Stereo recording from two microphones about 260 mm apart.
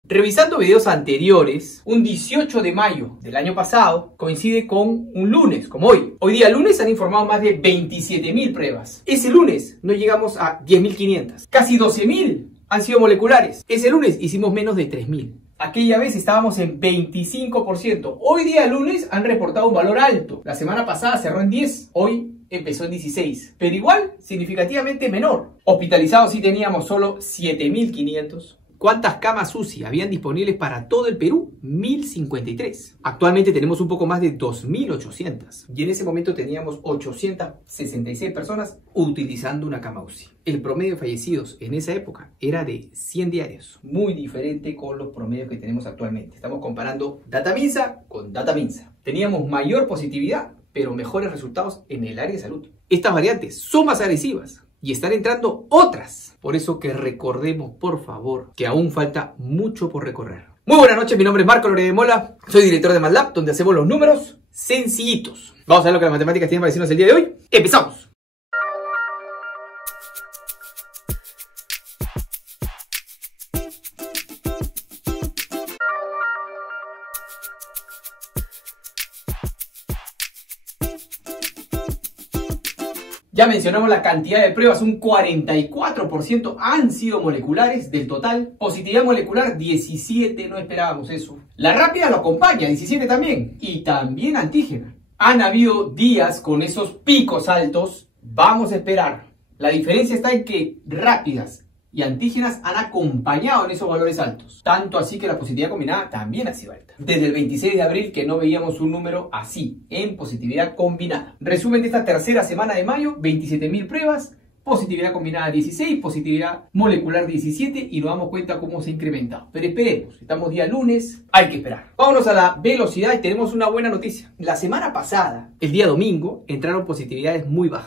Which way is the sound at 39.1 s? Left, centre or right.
Centre.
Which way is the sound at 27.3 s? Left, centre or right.
Centre.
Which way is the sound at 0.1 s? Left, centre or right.
Centre.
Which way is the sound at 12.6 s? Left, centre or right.
Centre.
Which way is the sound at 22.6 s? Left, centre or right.
Centre.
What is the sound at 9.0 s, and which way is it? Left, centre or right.
Speech, centre.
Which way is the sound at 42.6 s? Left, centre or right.
Centre.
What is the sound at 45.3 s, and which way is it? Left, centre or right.
Speech, left.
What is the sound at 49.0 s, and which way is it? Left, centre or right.
Speech, centre.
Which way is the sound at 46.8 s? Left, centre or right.
Centre.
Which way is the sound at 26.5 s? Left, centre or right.
Left.